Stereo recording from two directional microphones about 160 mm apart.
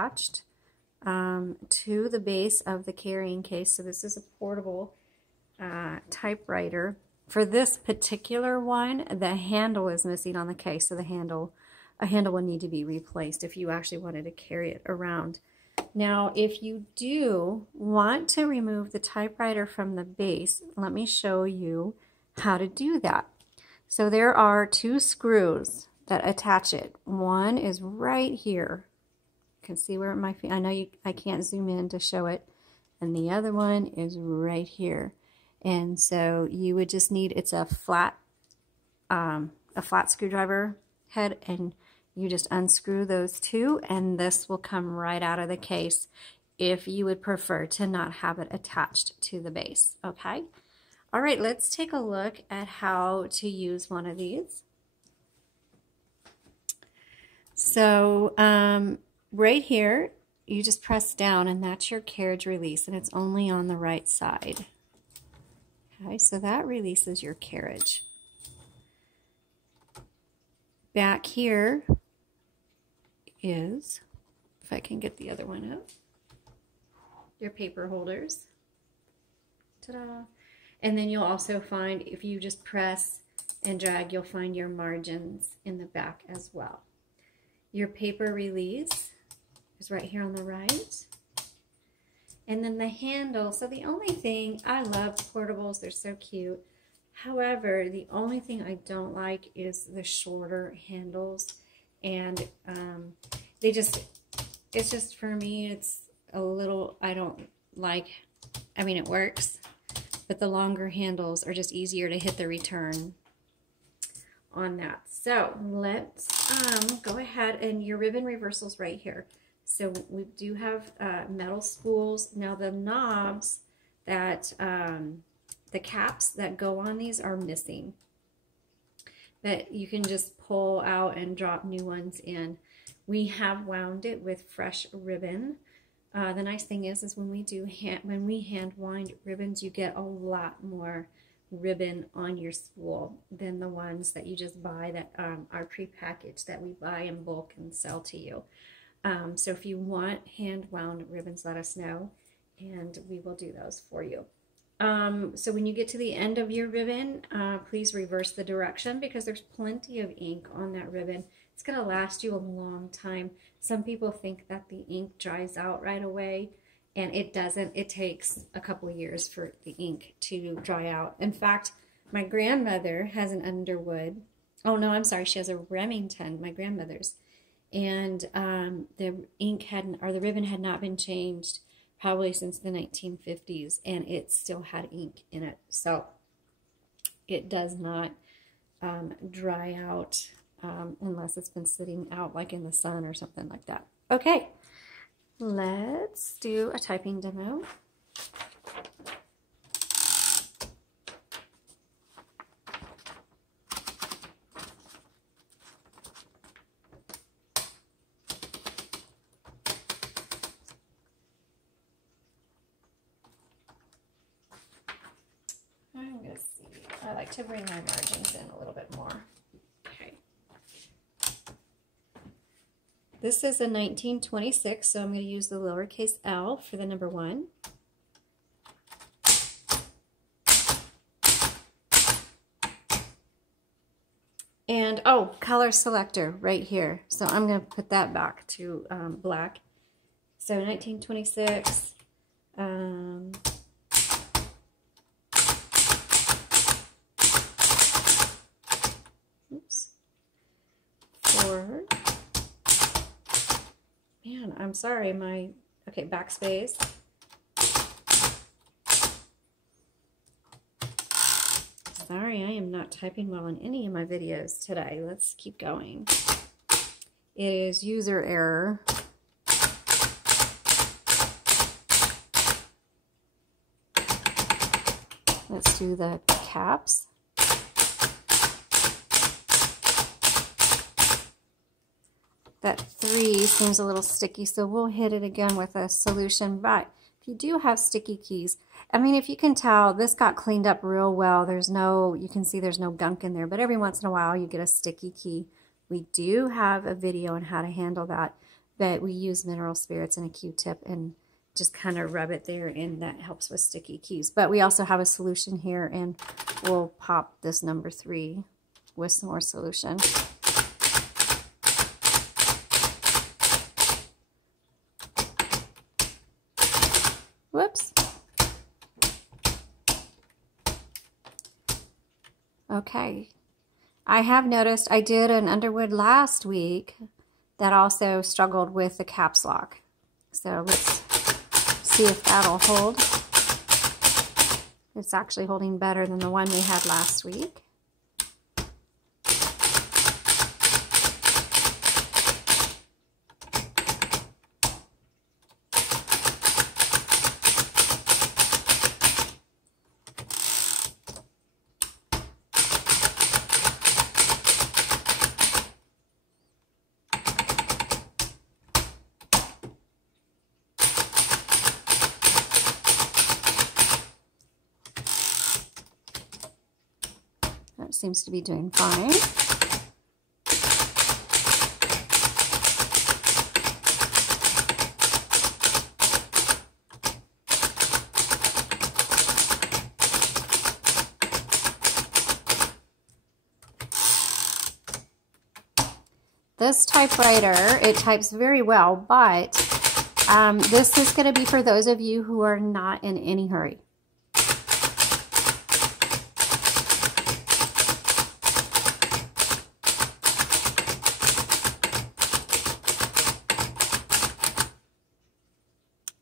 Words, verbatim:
attached um, to the base of the carrying case. So this is a portable uh, typewriter. For this particular one, the handle is missing on the case, so the handle, a handle will need to be replaced if you actually wanted to carry it around. Now, if you do want to remove the typewriter from the base, let me show you how to do that. So there are two screws that attach it. One is right here. You can see where my feet, I know you, I can't zoom in to show it. And the other one is right here. And so you would just need, it's a flat, um, a flat screwdriver head, and you just unscrew those two, and this will come right out of the case if you would prefer to not have it attached to the base, okay? All right, let's take a look at how to use one of these. So um, right here, you just press down, and that's your carriage release, and it's only on the right side. Okay, so that releases your carriage. Back here is, if I can get the other one up, your paper holders. Ta-da! And then you'll also find, if you just press and drag, you'll find your margins in the back as well. Your paper release is right here on the right. And then the handle, so the only thing, I love portables, they're so cute. However, the only thing I don't like is the shorter handles. And um, they just, it's just, for me, it's a little, I don't like, I mean, it works, but the longer handles are just easier to hit the return on that. So let's um, go ahead, and your ribbon reversal's right here. So we do have uh, metal spools. Now the knobs that, um, the caps that go on these are missing. But you can just pull out and drop new ones in. We have wound it with fresh ribbon. Uh, the nice thing is, is when we do hand, when we hand wind ribbons, you get a lot more ribbon on your spool than the ones that you just buy that um, are prepackaged, that we buy in bulk and sell to you. Um, so if you want hand wound ribbons, let us know, and we will do those for you. Um, so when you get to the end of your ribbon, uh, please reverse the direction, because there's plenty of ink on that ribbon. It's going to last you a long time. Some people think that the ink dries out right away, and it doesn't. It takes a couple years for the ink to dry out. In fact, my grandmother has an Underwood. Oh no, I'm sorry. She has a Remington, my grandmother's. And um, the ink hadn't, or the ribbon had not been changed probably since the nineteen fifties, and it still had ink in it. So it does not um, dry out um, unless it's been sitting out like in the sun or something like that. Okay, let's do a typing demo. I'm going to see. I like to bring my margins in a little bit more. Okay. This is a nineteen twenty-six, so I'm going to use the lowercase l for the number one. And, oh, color selector right here. So I'm going to put that back to um, black. So nineteen twenty-six. Um, oops. Four. Man, I'm sorry. My, okay, backspace. Sorry, I am not typing well in any of my videos today. Let's keep going. It is user error. Let's do the caps. That three seems a little sticky, so we'll hit it again with a solution. But if you do have sticky keys, I mean, if you can tell, this got cleaned up real well. There's no, you can see there's no gunk in there, but every once in a while you get a sticky key. We do have a video on how to handle that, but we use mineral spirits and a Q-tip and just kind of rub it there, and that helps with sticky keys. But we also have a solution here, and we'll pop this number three with some more solution. Whoops. Okay, I have noticed I did an Underwood last week that also struggled with the caps lock. So let's see if that'll hold. It's actually holding better than the one we had last week. Seems to be doing fine. This typewriter, it types very well, but um, this is going to be for those of you who are not in any hurry.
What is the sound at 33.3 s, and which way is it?
Speech, 10° right (ahead or behind).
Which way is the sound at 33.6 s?
25° right (ahead or behind).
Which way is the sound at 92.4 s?
90° right.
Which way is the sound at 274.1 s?
Centre (ahead or behind).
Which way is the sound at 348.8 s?
Centre (ahead or behind).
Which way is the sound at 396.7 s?
Centre (ahead or behind).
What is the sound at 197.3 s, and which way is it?
A woman's voice, 35° right (ahead or behind).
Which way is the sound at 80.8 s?
90° right.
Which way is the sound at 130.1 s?
70° right (ahead or behind).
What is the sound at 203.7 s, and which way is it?
Typewriter, 20° right (ahead or behind).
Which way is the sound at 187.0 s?
40° right (ahead or behind).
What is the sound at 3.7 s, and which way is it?
Speech, 10° left (ahead or behind).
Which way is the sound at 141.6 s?
85° right.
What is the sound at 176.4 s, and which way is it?
A woman's voice, 60° right (ahead or behind).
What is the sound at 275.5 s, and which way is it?
Speech, 30° right (ahead or behind).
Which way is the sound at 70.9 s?
50° right (ahead or behind).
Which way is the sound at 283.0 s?
20° right (ahead or behind).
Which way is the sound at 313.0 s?
5° right (ahead or behind).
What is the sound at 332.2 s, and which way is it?
A woman's voice, 25° right (ahead or behind).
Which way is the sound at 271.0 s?
5° right (ahead or behind).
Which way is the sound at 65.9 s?
50° right (ahead or behind).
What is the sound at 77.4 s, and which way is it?
A woman's voice, 90° right.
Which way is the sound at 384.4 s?
5° right (ahead or behind).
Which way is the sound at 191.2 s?
30° right (ahead or behind).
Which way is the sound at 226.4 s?
40° right (ahead or behind).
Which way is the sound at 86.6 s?
70° right (ahead or behind).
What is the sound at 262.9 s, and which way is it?
Speech, 35° right (ahead or behind).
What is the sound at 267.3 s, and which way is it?
Speech, 40° right (ahead or behind).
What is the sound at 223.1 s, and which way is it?
Speech, 35° right (ahead or behind).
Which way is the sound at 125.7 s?
65° right (ahead or behind).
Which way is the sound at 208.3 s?
20° right (ahead or behind).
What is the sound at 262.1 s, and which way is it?
A woman's voice, 35° right (ahead or behind).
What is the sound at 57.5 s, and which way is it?
Speech, 55° right (ahead or behind).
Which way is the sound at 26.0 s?
20° left (ahead or behind).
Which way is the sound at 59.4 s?
45° right (ahead or behind).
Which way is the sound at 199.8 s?
Centre (ahead or behind).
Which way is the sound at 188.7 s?
60° right (ahead or behind).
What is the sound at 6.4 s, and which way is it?
A woman's voice, 5° right (ahead or behind).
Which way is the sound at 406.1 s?
30° right (ahead or behind).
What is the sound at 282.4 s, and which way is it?
Keys jangling, 25° right (ahead or behind).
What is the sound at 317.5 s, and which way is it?
Chopping, 30° right (ahead or behind).